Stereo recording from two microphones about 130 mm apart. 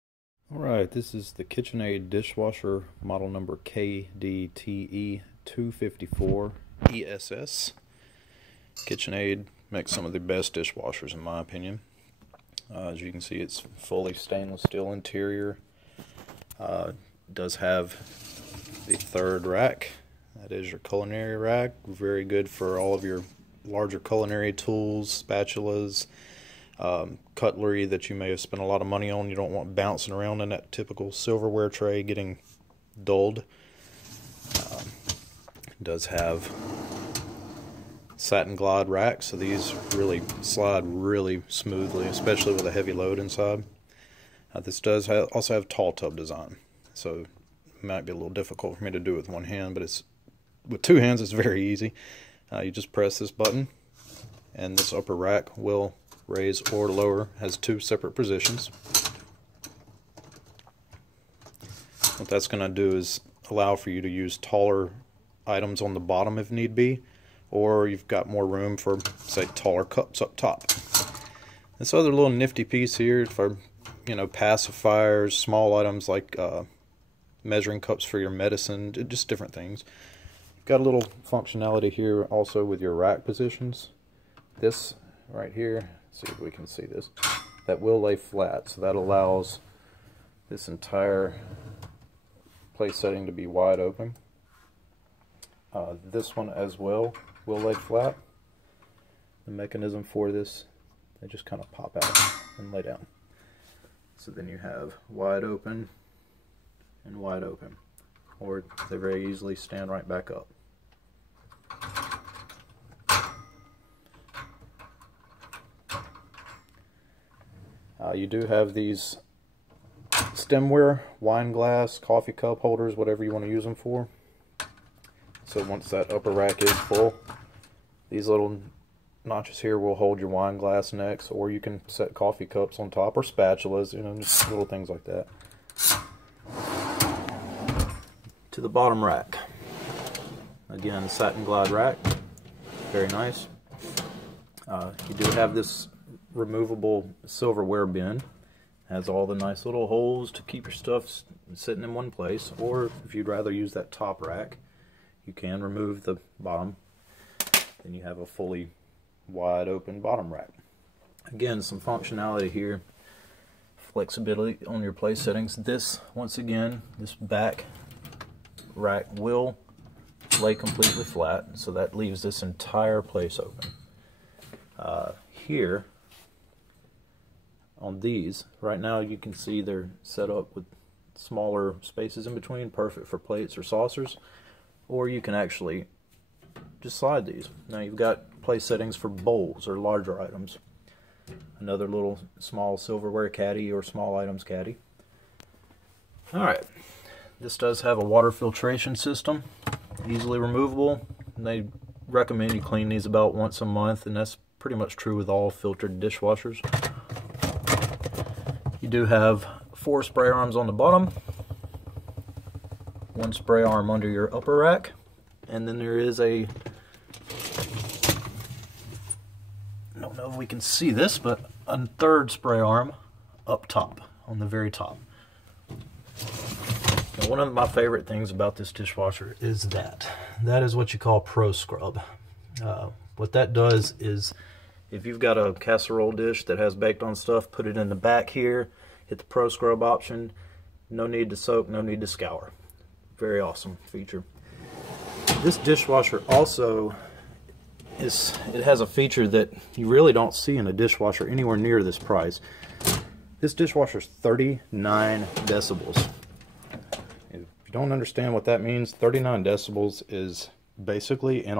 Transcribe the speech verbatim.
Alright, this is the KitchenAid dishwasher model number K D T E two fifty-four E S S. KitchenAid makes some of the best dishwashers in my opinion. Uh, as you can see, it's fully stainless steel interior. Uh, does have the third rack. That is your culinary rack. Very good for all of your larger culinary tools, spatulas, um, cutlery that you may have spent a lot of money on. You don't want bouncing around in that typical silverware tray getting dulled. Um, it does have satin glide racks, so these really slide really smoothly, especially with a heavy load inside. Uh, this does have, also have tall tub design, so it might be a little difficult for me to do with one hand, but it's with two hands it's very easy. Uh, you just press this button and this upper rack will raise or lower. Has two separate positions. What that's going to do is allow for you to use taller items on the bottom if need be, or you've got more room for, say, taller cups up top. This other little nifty piece here for, you know, pacifiers, small items like uh, measuring cups for your medicine, just different things. You've got a little functionality here also with your rack positions. This right here, see if we can see this, that will lay flat, so that allows this entire place setting to be wide open. Uh, this one as well will lay flat. The mechanism for this, they just kind of pop out and lay down. So then you have wide open and wide open, or they very easily stand right back up. Uh, you do have these stemware, wine glass, coffee cup holders, whatever you want to use them for. So once that upper rack is full, these little notches here will hold your wine glass next, or you can set coffee cups on top, or spatulas, you know, just little things like that. To the bottom rack. Again, satin glide rack. Very nice. Uh, you do have this removable silverware bin. Has all the nice little holes to keep your stuff sitting in one place, or if you'd rather use that top rack, you can remove the bottom. Then you have a fully wide open bottom rack. Again, some functionality here, flexibility on your place settings. This, once again, this back rack will lay completely flat, so that leaves this entire place open. Uh, here, on these, right now you can see they're set up with smaller spaces in between, perfect for plates or saucers, or you can actually just slide these. Now you've got place settings for bowls or larger items. Another little small silverware caddy or small items caddy. Alright, this does have a water filtration system, easily removable. And they recommend you clean these about once a month, and that's pretty much true with all filtered dishwashers. You do have four spray arms on the bottom, one spray arm under your upper rack, and then there is a, I don't know if we can see this, but a third spray arm up top, on the very top. Now, one of my favorite things about this dishwasher is that. That is what you call Pro Scrub. Uh, what that does is, if you've got a casserole dish that has baked on stuff, put it in the back here, hit the Pro Scrub option, no need to soak, no need to scour. Very awesome feature. This dishwasher also is, it has a feature that you really don't see in a dishwasher anywhere near this price. This dishwasher is thirty-nine decibels. If you don't understand what that means, thirty-nine decibels is basically an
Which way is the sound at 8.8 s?
5° left (ahead or behind).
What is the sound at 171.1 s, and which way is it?
Speech, 25° right (ahead or behind).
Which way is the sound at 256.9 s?
15° right (ahead or behind).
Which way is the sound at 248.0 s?
35° right (ahead or behind).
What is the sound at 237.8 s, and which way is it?
Speech, 15° right (ahead or behind).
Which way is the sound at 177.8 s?
30° right (ahead or behind).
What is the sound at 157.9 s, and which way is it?
Speech, 20° right (ahead or behind).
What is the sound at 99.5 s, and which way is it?
Speech, 15° right (ahead or behind).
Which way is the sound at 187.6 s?
25° right (ahead or behind).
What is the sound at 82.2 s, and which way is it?
Speech, 30° right (ahead or behind).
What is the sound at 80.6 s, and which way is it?
Speech, 25° right (ahead or behind).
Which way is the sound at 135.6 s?
25° left (ahead or behind).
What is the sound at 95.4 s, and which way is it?
Speech, 10° right (ahead or behind).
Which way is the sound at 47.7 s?
5° left (ahead or behind).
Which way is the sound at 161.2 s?
20° right (ahead or behind).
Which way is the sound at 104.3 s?
20° right (ahead or behind).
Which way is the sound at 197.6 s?
Centre (ahead or behind).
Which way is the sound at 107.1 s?
30° right (ahead or behind).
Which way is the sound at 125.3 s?
10° right (ahead or behind).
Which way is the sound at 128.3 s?
10° right (ahead or behind).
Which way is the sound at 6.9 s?
Centre (ahead or behind).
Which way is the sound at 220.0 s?
5° left (ahead or behind).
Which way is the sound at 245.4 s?
25° right (ahead or behind).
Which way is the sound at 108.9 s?
20° right (ahead or behind).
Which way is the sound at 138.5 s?
20° right (ahead or behind).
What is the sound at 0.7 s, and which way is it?
Speech, 20° left (ahead or behind).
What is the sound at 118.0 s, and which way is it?
Speech, 35° right (ahead or behind).